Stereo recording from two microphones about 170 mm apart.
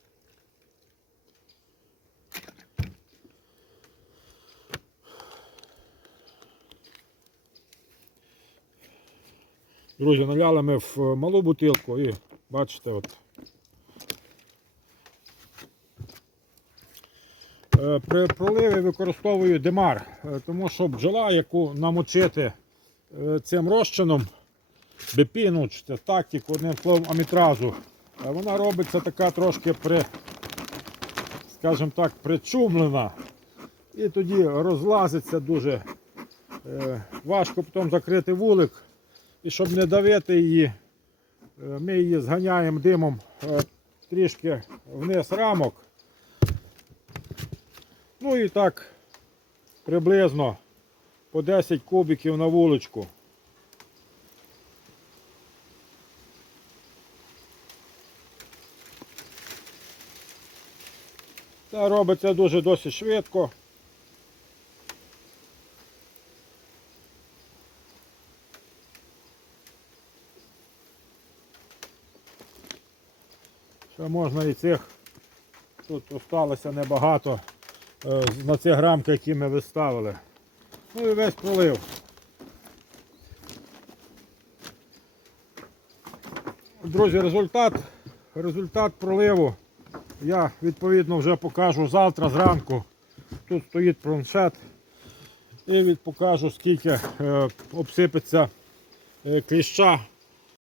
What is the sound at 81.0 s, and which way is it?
Speech, 15° right (ahead or behind).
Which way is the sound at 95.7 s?
30° right (ahead or behind).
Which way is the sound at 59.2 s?
90° right.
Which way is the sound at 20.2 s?
15° right (ahead or behind).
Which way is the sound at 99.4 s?
50° right (ahead or behind).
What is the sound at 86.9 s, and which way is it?
Speech, 15° right (ahead or behind).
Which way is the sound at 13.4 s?
50° right (ahead or behind).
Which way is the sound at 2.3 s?
5° right (ahead or behind).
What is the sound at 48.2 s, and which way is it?
Speech, 15° right (ahead or behind).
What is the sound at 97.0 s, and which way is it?
Speech, 10° right (ahead or behind).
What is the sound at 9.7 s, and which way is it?
Speech, 50° right (ahead or behind).